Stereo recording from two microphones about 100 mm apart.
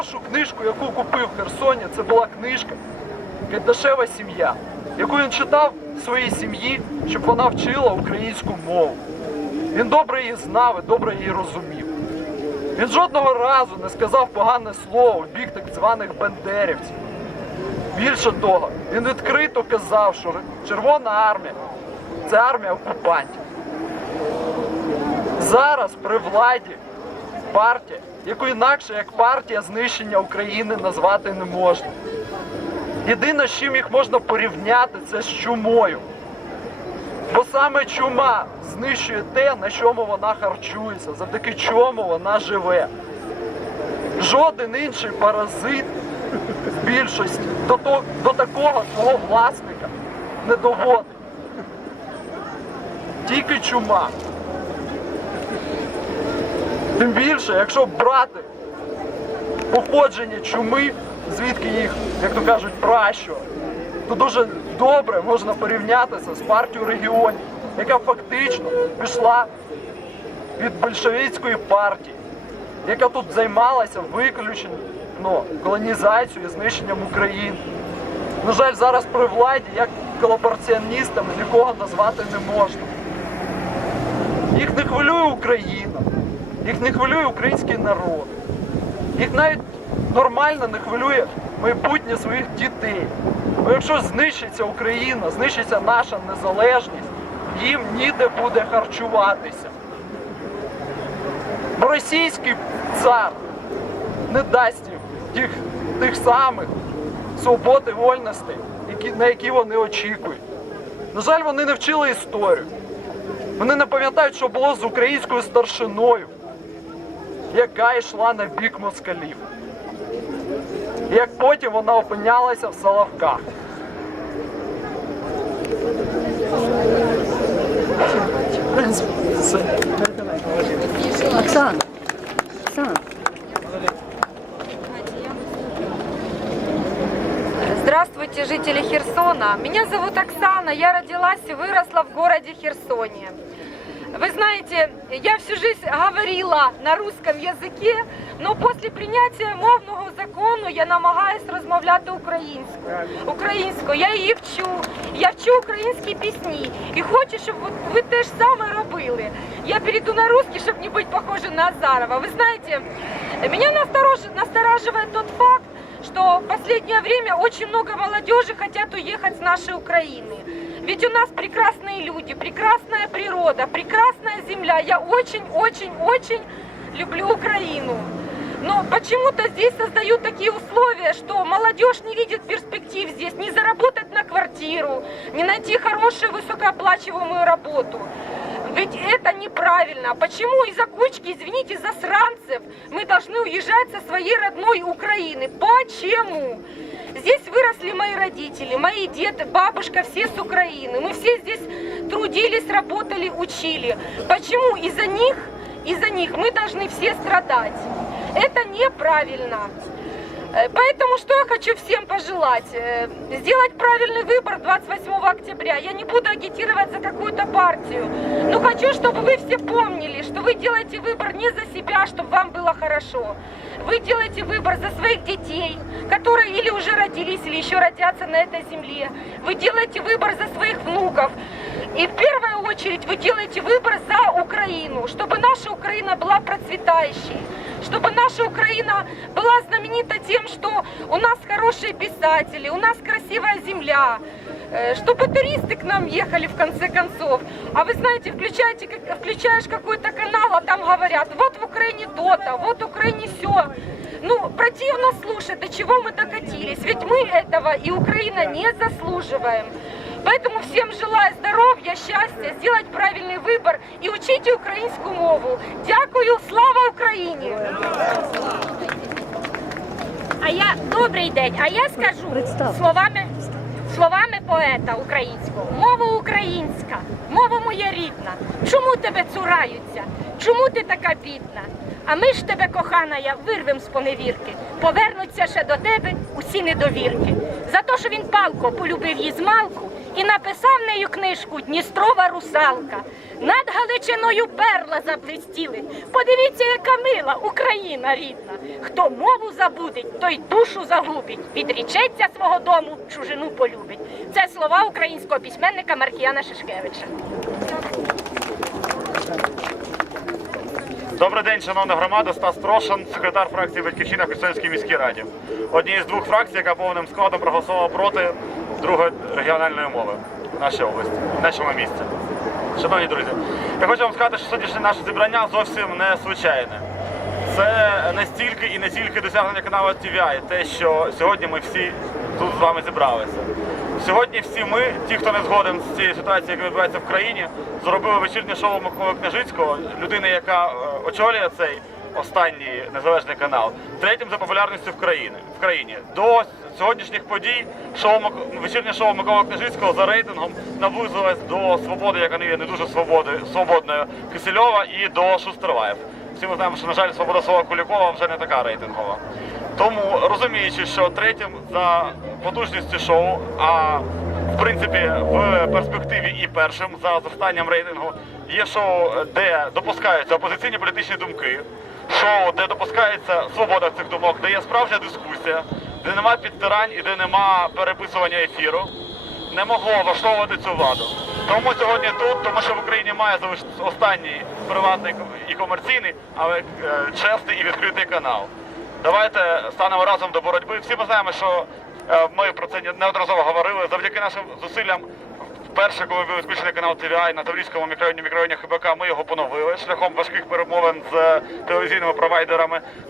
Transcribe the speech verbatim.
Першу книжку, яку купив в Херсоні, це була книжка «Кайдашева сім'я», яку він читав своїй сім'ї, щоб вона вчила українську мову. Він добре її знав і добре її розумів. Він жодного разу не сказав погане слово в бік так званих бандерівців. Більше того, він відкрито казав, що Червона армія – це армія окупантів. Зараз при владі партія, яку інакше як партія знищення України назвати не можна. Єдине, з чим їх можна порівняти, це з чумою. Бо саме чума знищує те, на чому вона харчується, завдяки чому вона живе. Жоден інший паразит в більшості до, то, до такого свого власника не доводить. Тільки чума. Тим більше, якщо брати походження чуми, звідки їх, як то кажуть, пращур, то дуже добре можна порівнятися з партією регіонів, яка фактично пішла від большевицької партії, яка тут займалася виключно ну, колонізацією і знищенням України. На жаль, зараз при владі, як колабораціоністами, нікого назвати не можна. Їх не хвилює Україна, їх не хвилює український народ, їх навіть нормально не хвилює майбутнє своїх дітей. Бо якщо знищиться Україна, знищиться наша незалежність, їм ніде буде харчуватися. Бо російський цар не дасть їм тих, тих самих свобод і вольностей, які, на які вони очікують. На жаль, вони не вчили історію. Вони не пам'ятають, що було з українською старшиною, яка йшла на бік москалів. І як потім вона опинялася в Соловках. Оксана, Оксана. Здравствуйте, жители Херсона. Меня зовут Оксана, я родилась и выросла в городе Херсоне. Вы знаете, я всю жизнь говорила на русском языке, но после принятия мовного закону я намагаюсь розмовляти українською. Українською, я її вчу, я вчу українські пісні і хочу, щоб ви те ж саме робили. Я перейду на русский, чтобы не быть похожей на Азарова. Вы знаете, меня настораживает тот факт, что в последнее время очень много молодежи хотят уехать с нашей Украины. Ведь у нас прекрасные люди, прекрасная природа, прекрасная земля. Я очень-очень-очень люблю Украину. Но почему-то здесь создают такие условия, что молодежь не видит перспектив здесь, не заработать на квартиру, не найти хорошую высокооплачиваемую работу. Ведь это неправильно. Почему из-за кучки, извините, засранцев мы должны уезжать со своей родной Украины? Почему? Здесь выросли мои родители, мои деды, бабушка, все с Украины. Мы все здесь трудились, работали, учили. Почему из-за них, из-за них мы должны все страдать? Это неправильно. Поэтому что я хочу всем пожелать? Сделать правильный выбор двадцать восьмого октября. Я не буду агитировать за какую-то партию, но хочу, чтобы вы все помнили, что вы делаете выбор не за себя, чтобы вам было хорошо. Вы делаете выбор за своих детей, которые или уже родились, или еще родятся на этой земле. Вы делаете выбор за своих внуков. И в первую очередь вы делаете выбор за Украину, чтобы наша Украина была процветающей, чтобы наша Украина была знаменита тем, что у нас хорошие писатели, у нас красивая земля, чтобы туристы к нам ехали в конце концов. А вы знаете, включаете, включаешь какой-то канал, а там говорят, вот в Украине то-то, вот в Украине все. Ну, противно слушать, до чего мы докатились, ведь мы этого и Украина не заслуживаем. Поэтому всем желаю здоровья, счастья, сделать правильный выбор и учите українську мову. Дякую, слава Україні! А я, добрий день, а я скажу словами, словами поета українського. Мова українська, мова моя рідна. Чому тебе цураються? Чому ти така бідна? А ми ж тебе, кохана, я вирвем з поневірки. Повернуться ще до тебе усі недовірки. За те, що він палко полюбив її змалку і написав нею книжку «Дністрова русалка». Над Галичиною перла заблистіли. Подивіться, яка мила Україна рідна. Хто мову забудеть, той душу загубить. Відрічеться свого дому, чужину полюбить. Це слова українського письменника Маркіяна Шишкевича. Добрий день, шановна громада. Стас Трошин, секретар фракції «Батьківщина» в Херсонській міській раді. Однією з двох фракцій, яка повним складом проголосувала проти другої регіональної мови в нашій області, в нашому місті. Шановні друзі, я хочу вам сказати, що сьогоднішнє наше зібрання зовсім не звичайне. Це не стільки і не тільки досягнення каналу Ті Ві Ай, те, що сьогодні ми всі тут з вами зібралися. Сьогодні всі ми, ті, хто не згоден з цією ситуацією, яка відбувається в країні, зробили вечірнє шоу Миколи Княжицького, людини, яка очолює цей останній незалежний канал, третім за популярністю в країні. В країні. До сьогоднішніх подій шоу, вечірнє шоу Миколи Княжицького за рейтингом наблизилось до Свободи, яка не є не дуже свободною, Кисельова, і до Шустерлайф. Всі ми знаємо, що, на жаль, Свобода Слова Кулікова вже не така рейтингова. Тому, розуміючи, що третім за потужністю шоу, а в принципі в перспективі і першим за зростанням рейтингу є шоу, де допускаються опозиційні політичні думки, шоу, де допускається свобода цих думок, де є справжня дискусія, де нема підтирань і де нема переписування ефіру, не могло влаштовувати цю владу. Тому сьогодні тут, тому що в Україні має залишитися останній приватний і комерційний, але чесний і відкритий канал. Давайте станемо разом до боротьби. Всі ми знаємо, що ми про це неодноразово говорили. Завдяки нашим зусиллям, вперше, коли був відключений канал Ті Ві Ай на Таврійському мікрорайоні, мікрорайоні Хибака, ми його поновили шляхом важких перемовин з телевізійними провайдерами.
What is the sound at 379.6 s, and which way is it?
Speech, centre (ahead or behind).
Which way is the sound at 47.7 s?
15° right (ahead or behind).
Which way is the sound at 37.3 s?
10° right (ahead or behind).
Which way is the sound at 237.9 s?
5° right (ahead or behind).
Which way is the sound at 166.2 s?
5° right (ahead or behind).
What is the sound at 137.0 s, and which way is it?
Vehicle, 15° left (ahead or behind).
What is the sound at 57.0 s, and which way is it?
Speech, 15° right (ahead or behind).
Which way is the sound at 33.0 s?
10° right (ahead or behind).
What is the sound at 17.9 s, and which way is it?
A man's voice, 10° right (ahead or behind).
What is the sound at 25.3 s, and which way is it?
A man's voice, 10° right (ahead or behind).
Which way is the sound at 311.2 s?
Centre (ahead or behind).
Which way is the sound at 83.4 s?
15° left (ahead or behind).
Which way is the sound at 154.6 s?
20° right (ahead or behind).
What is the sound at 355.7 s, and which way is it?
A man's voice, 5° right (ahead or behind).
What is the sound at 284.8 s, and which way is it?
A woman's voice, centre (ahead or behind).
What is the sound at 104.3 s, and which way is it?
Speech, 10° right (ahead or behind).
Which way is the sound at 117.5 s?
10° right (ahead or behind).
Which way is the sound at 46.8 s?
10° right (ahead or behind).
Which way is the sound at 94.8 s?
10° right (ahead or behind).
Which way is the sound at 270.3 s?
5° right (ahead or behind).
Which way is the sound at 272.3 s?
30° left (ahead or behind).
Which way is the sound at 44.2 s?
10° right (ahead or behind).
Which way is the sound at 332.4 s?
5° right (ahead or behind).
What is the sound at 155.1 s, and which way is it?
Speech, 5° right (ahead or behind).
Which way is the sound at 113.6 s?
10° right (ahead or behind).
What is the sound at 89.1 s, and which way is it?
Speech, 10° right (ahead or behind).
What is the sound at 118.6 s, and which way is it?
Speech, 15° right (ahead or behind).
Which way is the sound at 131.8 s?
25° left (ahead or behind).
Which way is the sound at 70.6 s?
10° right (ahead or behind).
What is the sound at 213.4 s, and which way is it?
Speech, 5° right (ahead or behind).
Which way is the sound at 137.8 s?
5° right (ahead or behind).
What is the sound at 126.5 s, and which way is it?
Chatter, 25° right (ahead or behind).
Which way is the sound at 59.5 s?
20° right (ahead or behind).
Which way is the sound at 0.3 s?
10° right (ahead or behind).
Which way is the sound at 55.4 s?
20° right (ahead or behind).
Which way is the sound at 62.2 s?
20° right (ahead or behind).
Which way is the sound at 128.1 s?
30° right (ahead or behind).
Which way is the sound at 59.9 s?
5° right (ahead or behind).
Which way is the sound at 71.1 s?
15° right (ahead or behind).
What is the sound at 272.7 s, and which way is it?
Speech, 5° left (ahead or behind).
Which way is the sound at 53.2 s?
15° right (ahead or behind).